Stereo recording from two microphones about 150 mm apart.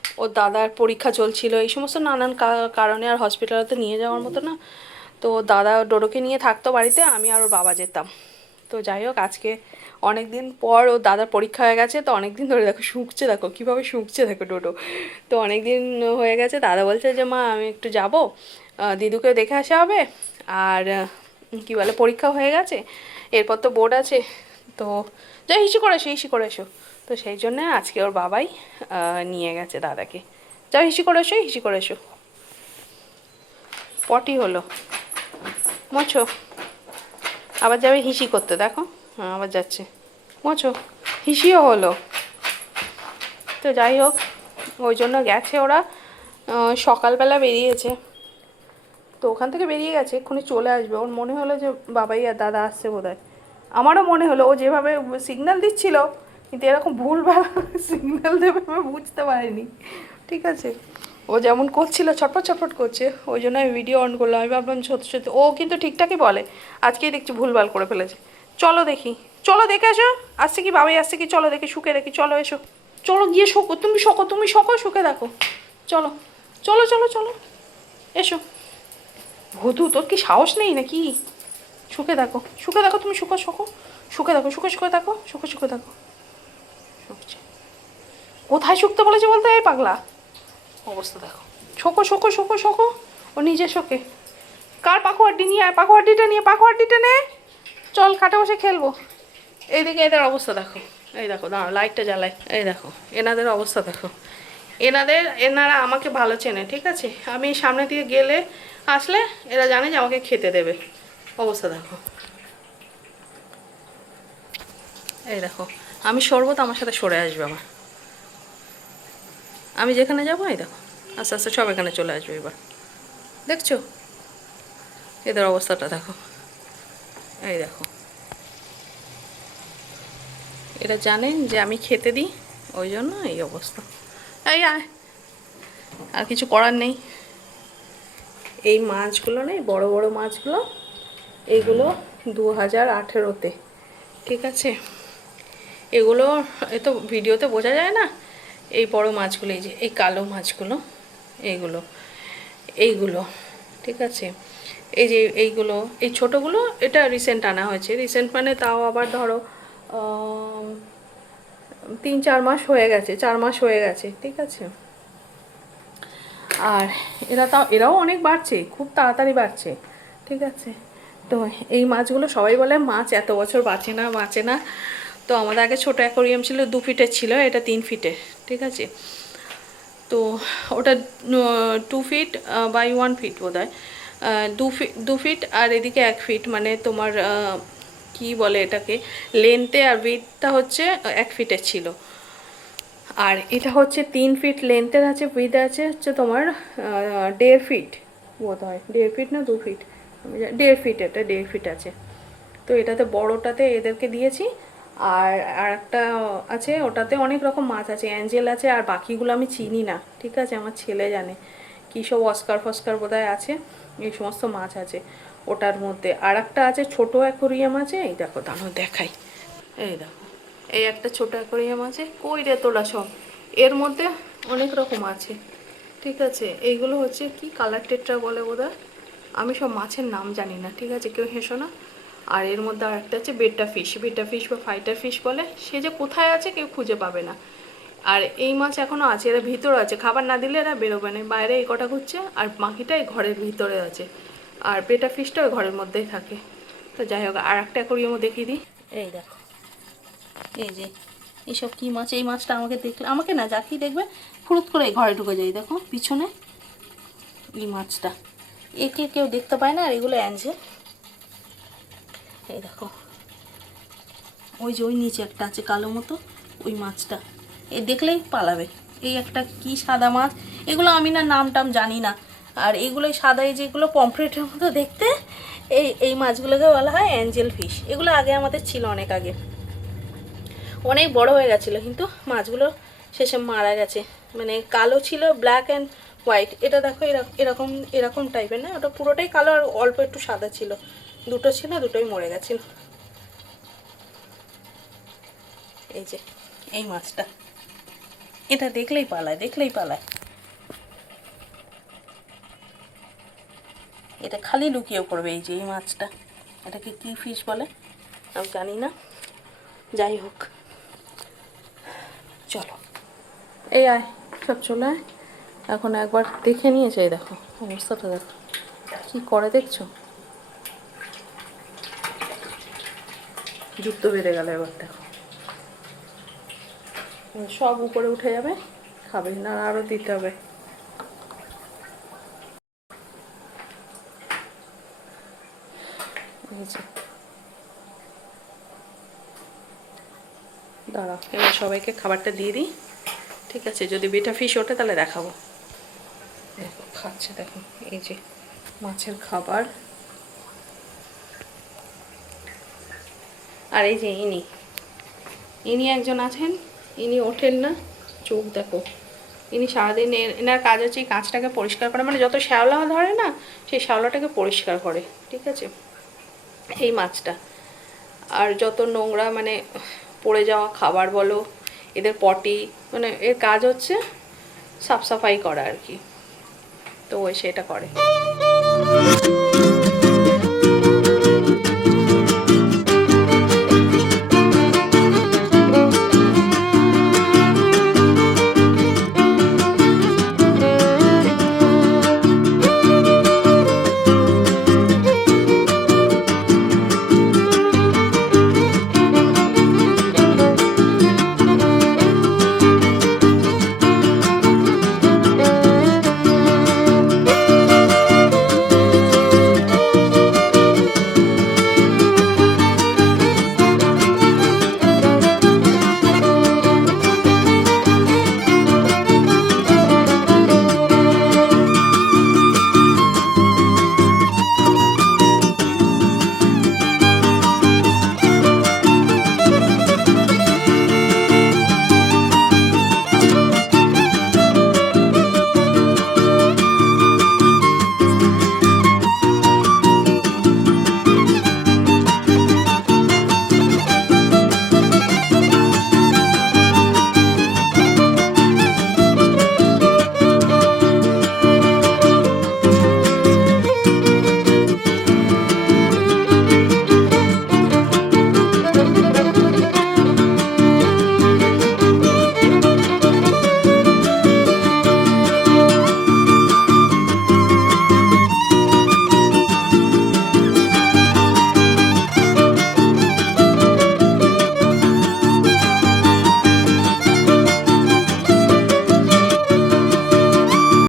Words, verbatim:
ওর দাদার পরীক্ষা চলছিল, এই সমস্ত নানান কারণে আর হসপিটালে তো নিয়ে যাওয়ার মতো না। তো দাদা ডোডোকে নিয়ে থাকতো বাড়িতে, আমি আর ওর বাবা যেতাম। তো যাই হোক, আজকে অনেক দিন পর ওর দাদার পরীক্ষা হয়ে গেছে, তো অনেক দিন ধরে দেখো শুঁকছে, দেখো কীভাবে শুঁকছে দেখো ডোডো। তো অনেক দিন হয়ে গেছে, দাদা বলছে যে মা আমি একটু যাব, দিদুকেও দেখে আসা হবে, আর কী বলে পরীক্ষা হয়ে গেছে, এরপর তো বোর্ড আছে, তো যাই হিসি করে এসো হিসি করে এসো। তো সেই জন্যে আজকে ওর বাবাই নিয়ে গেছে দাদাকে। যাও হিসি করে এসো হিসি করে এসো। পটি হলো মোছো, আবার যাবে হিসি করতে, দেখো হ্যাঁ আবার যাচ্ছে, মোছো হিসিও হলো। তো যাই হোক, ওই জন্য গেছে ওরা, সকালবেলা বেরিয়েছে, তো ওখান থেকে বেরিয়ে গেছে, এক্ষুনি চলে আসবে। ওর মনে হলো যে বাবাই আর দাদা আসছে বোধহয়, আমারও মনে হলো, ও যেভাবে সিগন্যাল দিচ্ছিল, কিন্তু এরকম ভুলভাল সিগন্যাল দেবে আমি বুঝতে পারিনি। ঠিক আছে, ও যেমন করছিল ছটফট ছটফট করছে, ওই জন্য আমি ভিডিও অন করলাম। আমি ভাবলাম সত্যি সত্যি ও কিন্তু ঠিকঠাকই বলে, আজকেই দেখছি ভুলভাল করে ফেলেছে। চলো দেখি, চলো দেখে আসো, আসছে কি বাবাই আসছে কি, চলো দেখি শুকে দেখি, চলো এসো, চলো গিয়ে শোকো, তুমি শোকো তুমি শোকো শুকে দেখো, চলো চলো চলো চলো এসো। ভধু তোর কি সাহস নেই নাকি, শুকে দেখো শুকে দেখো, তুমি শুকো শোকো শুকে দেখো, শুকে শুকে দেখো, শুকে শুকে দেখো, শুকছে। কোথায় শুকতে বলেছে বলতে, এই পাগলা অবস্থা দেখো, শোকো শোকো শোকো শোকো, ও নিজে শোকে। কার পাখোয়াড্ডি নিয়ে আয়, পাখোয়াড্ডিটা নিয়ে, পাখোয়াড্ডিটা নে, চল খাটে বসে খেলবো। এইদিকে এদের অবস্থা দেখো, এই দেখো দাঁড়াও লাইটটা জ্বালাই, এই দেখো এনাদের অবস্থা দেখো। এনাদের এনারা আমাকে ভালো চেনে, ঠিক আছে, আমি সামনে দিয়ে গেলে আসলে এরা জানে যে আমাকে খেতে দেবে। অবস্থা দেখো, এই দেখো আমি সরবো তো আমার সাথে সরে আসবে, আমার আমি যেখানে যাবো এই দেখো আস্তে আস্তে সব এখানে চলে আসবে। এবার দেখছো এদের অবস্থাটা দেখো, এই দেখো এরা জানেন যে আমি খেতে দিই, ওই জন্য এই অবস্থা। এই আয়, আর কিছু করার নেই। এই মাছগুলো নেই, বড় বড় মাছগুলো, এইগুলো দু হাজার আঠেরোতে, ঠিক আছে, এগুলো এ তো ভিডিওতে বোঝা যায় না। এই বড় মাছগুলো, এই যে এই কালো মাছগুলো, এইগুলো এইগুলো ঠিক আছে, এই যে এইগুলো, এই ছোটোগুলো এটা রিসেন্ট আনা হয়েছে। রিসেন্ট মানে তাও আবার ধরো তিন চার মাস হয়ে গেছে, চার মাস হয়ে গেছে, ঠিক আছে। আর এরা তাও এরাও অনেক বাড়ছে, খুব তাড়াতাড়ি বাড়ছে, ঠিক আছে। তো এই মাছগুলো সবাই বলে মাছ এত বছর বাঁচে না বাঁচে না। তো আমাদের আগে ছোটো অ্যাকোরিয়াম ছিল, দু ফিটের ছিল, এটা তিন ফিটের, ঠিক আছে। তো ওটা two feet by one fit বোধ হয়, দু ফিট দু ফিট আর এদিকে এক ফিট, মানে তোমার কি বলে এটাকে, লেন্থে আর উইথটা হচ্ছে এক ফিটের ছিল। আর এটা হচ্ছে তিন ফিট লেন্থের আছে, উইথ আছে হচ্ছে তোমার দেড় ফিট বোধ হয়, দেড় ফিট না দু ফিট, দেড় ফিট, এটা দেড় ফিট আছে। তো এটাতে বড়টাতে এদেরকে দিয়েছি, আর আর একটা আছে ওটাতে অনেক রকম মাছ আছে, অ্যাঞ্জেল আছে, আর বাকিগুলো আমি চিনি না, ঠিক আছে, আমার ছেলে জানে, কী সব অস্কার ফস্কার বোধহয় আছে, এই সমস্ত মাছ আছে ওটার মধ্যে। আর একটা আছে ছোটো অ্যাকোরিয়াম আছে, এই দেখো দাঁড়ো দেখাই, এই দেখো এই একটা ছোটো অ্যাকোরিয়াম আছে, কই রে তোলা সব, এর মধ্যে অনেক রকম আছে, ঠিক আছে। এইগুলো হচ্ছে কি কালার টেট্রা বলে বোধহয়, আমি সব মাছের নাম জানি না, ঠিক আছে, কেউ হেসো না। আর এর মধ্যে আর একটা আছে বেটা ফিশ, বেটা ফিশ বা ফাইটার ফিশ বলে, সে যে কোথায় আছে কেউ খুঁজে পাবে না। আর এই মাছ এখনও আছে, এরা ভিতরে আছে, খাবার না দিলে এরা বেরোবে না, বাইরে এই কটা ঘুরছে, আর বাকিটা এই ঘরের ভিতরে আছে, আর বেটা ফিশটা ওই ঘরের মধ্যেই থাকে। তো যাই হোক, আর একটা অ্যাকোরিয়ামও দেখিয়ে দিই, এই দেখো এই যে এইসব কী মাছ, এই মাছটা আমাকে দেখলে, আমাকে না যাকেই দেখবে ফুরুত করে ঘরে ঢুকে যায়। দেখো পিছনে এই মাছটা, একে কেউ দেখতে পায় না, আর এগুলো অ্যাঞ্জেল। এই দেখো ওই যে ওই নিচে একটা আছে কালো মতো, ওই মাছটা এই দেখলেই পালাবে। এই একটা কি সাদা মাছ, এগুলো আমি না নাম টাম জানি না। আর এইগুলোই সাদা, এই যেগুলো পমফ্রেটের মতো দেখতে, এই এই মাছগুলোকে বলা হয় অ্যাঞ্জেল ফিশ। এগুলো আগে আমাদের ছিল, অনেক আগে, অনেক বড় হয়ে গেছিলো, কিন্তু মাছগুলো শেষে মারা গেছে। মানে কালো ছিল, ব্ল্যাক অ্যান্ড হোয়াইট। এটা দেখো এরকম এরকম এরকম টাইপের না, ওটা পুরোটাই কালো আর অল্প একটু সাদা ছিল। দুটো ছিল, দুটোই মরে গেছিল। এই যে এই মাছটা, এটা দেখলেই পালায়, দেখলেই পালায়। এটা খালি লুকিয়ে পড়বে। এই যে এই মাছটা, এটাকে কি ফিশ বলে আমি জানি না, যাই হোক চলো এই আয় সব চলে আয়। এখন একবার দেখে নিয়েছে, দেখো অবস্থাটা দেখো কি করে, দেখছো যুক্ত বেড়ে গেল। এবার দেখো সব উপরে উঠে যাবে, খাবে না, আরও দিতে হবে। দাঁড়াও এবার সবাইকে খাবারটা দিয়ে দিই, ঠিক আছে? যদি বেটা ফিশ ওঠে তাহলে দেখাবো। দেখো খাচ্ছে, দেখো এই যে মাছের খাবার। আর এই যে ইনি ইনি একজন আছেন, ইনি ওঠেন না, চোখ দেখো। ইনি সারাদিন এনার কাজ হচ্ছে এই কাঁচটাকে পরিষ্কার করা, মানে যত শ্যাওলা ধরে না সেই শ্যাওলাটাকে পরিষ্কার করে, ঠিক আছে? এই মাছটা আর যত নোংরা মানে পড়ে যাওয়া খাবার বলো, এদের পটি, মানে এর কাজ হচ্ছে সাফ সাফাই করা আর কি, তো ওই সেটা করে।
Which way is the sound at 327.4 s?
40° right (ahead or behind).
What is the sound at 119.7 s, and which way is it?
A woman's voice, 10° left (ahead or behind).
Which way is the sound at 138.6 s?
15° right (ahead or behind).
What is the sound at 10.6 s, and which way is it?
Speech, 10° left (ahead or behind).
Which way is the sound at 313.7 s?
25° right (ahead or behind).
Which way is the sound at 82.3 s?
15° right (ahead or behind).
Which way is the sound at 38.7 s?
25° right (ahead or behind).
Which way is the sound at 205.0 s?
20° right (ahead or behind).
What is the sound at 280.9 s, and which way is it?
A woman's voice, 5° left (ahead or behind).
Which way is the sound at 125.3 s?
10° left (ahead or behind).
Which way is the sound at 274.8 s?
5° right (ahead or behind).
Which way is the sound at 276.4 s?
Centre (ahead or behind).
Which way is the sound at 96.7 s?
15° left (ahead or behind).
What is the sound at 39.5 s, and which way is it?
Speech, 5° left (ahead or behind).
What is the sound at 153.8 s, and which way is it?
Speech, centre (ahead or behind).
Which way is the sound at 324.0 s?
15° right (ahead or behind).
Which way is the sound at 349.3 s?
10° right (ahead or behind).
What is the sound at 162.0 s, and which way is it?
A woman's voice, 10° right (ahead or behind).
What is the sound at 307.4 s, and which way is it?
Speech, 10° right (ahead or behind).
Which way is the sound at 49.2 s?
5° right (ahead or behind).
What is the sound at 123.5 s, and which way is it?
Speech, 20° left (ahead or behind).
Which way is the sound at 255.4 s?
40° right (ahead or behind).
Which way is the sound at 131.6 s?
10° right (ahead or behind).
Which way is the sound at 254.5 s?
15° left (ahead or behind).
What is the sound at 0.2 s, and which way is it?
Speech, 5° left (ahead or behind).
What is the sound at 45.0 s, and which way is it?
Speech, 10° right (ahead or behind).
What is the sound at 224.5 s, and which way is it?
A woman's voice, 25° right (ahead or behind).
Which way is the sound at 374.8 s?
5° left (ahead or behind).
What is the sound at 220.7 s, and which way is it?
Speech, 10° right (ahead or behind).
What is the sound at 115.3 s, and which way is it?
Speech, 5° right (ahead or behind).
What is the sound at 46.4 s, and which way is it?
A woman's voice, centre (ahead or behind).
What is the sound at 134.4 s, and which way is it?
A woman's voice, 15° left (ahead or behind).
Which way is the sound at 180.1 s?
Centre (ahead or behind).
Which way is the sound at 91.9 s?
Centre (ahead or behind).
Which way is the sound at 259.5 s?
15° right (ahead or behind).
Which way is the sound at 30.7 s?
10° left (ahead or behind).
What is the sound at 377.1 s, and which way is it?
Violin, centre (ahead or behind).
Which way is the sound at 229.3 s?
20° right (ahead or behind).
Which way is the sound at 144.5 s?
5° right (ahead or behind).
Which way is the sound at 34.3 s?
20° right (ahead or behind).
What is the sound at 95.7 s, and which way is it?
A woman's voice, 5° right (ahead or behind).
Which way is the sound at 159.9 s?
30° right (ahead or behind).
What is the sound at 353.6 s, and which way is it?
A woman's voice, 5° right (ahead or behind).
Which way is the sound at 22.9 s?
Centre (ahead or behind).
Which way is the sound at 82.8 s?
Centre (ahead or behind).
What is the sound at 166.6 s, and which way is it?
A woman's voice, 20° right (ahead or behind).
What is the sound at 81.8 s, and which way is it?
Speech, centre (ahead or behind).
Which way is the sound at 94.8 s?
5° left (ahead or behind).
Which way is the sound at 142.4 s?
25° right (ahead or behind).